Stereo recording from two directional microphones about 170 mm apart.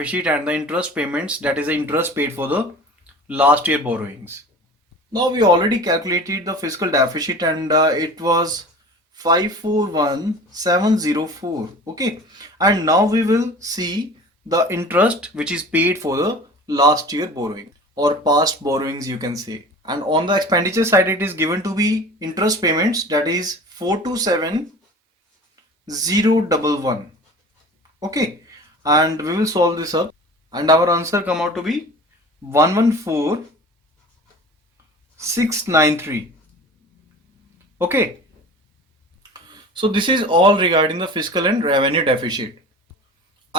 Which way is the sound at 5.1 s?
25° right (ahead or behind).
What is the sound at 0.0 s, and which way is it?
Speech, 5° right (ahead or behind).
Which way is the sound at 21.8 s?
20° right (ahead or behind).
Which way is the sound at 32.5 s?
15° right (ahead or behind).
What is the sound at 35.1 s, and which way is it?
Speech, 15° right (ahead or behind).